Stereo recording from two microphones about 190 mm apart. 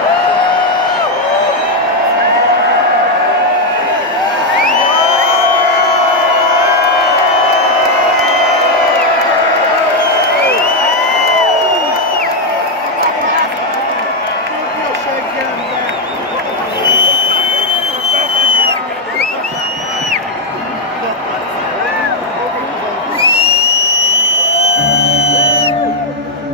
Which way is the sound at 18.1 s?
40° right (ahead or behind).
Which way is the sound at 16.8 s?
25° left (ahead or behind).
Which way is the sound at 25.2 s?
30° left (ahead or behind).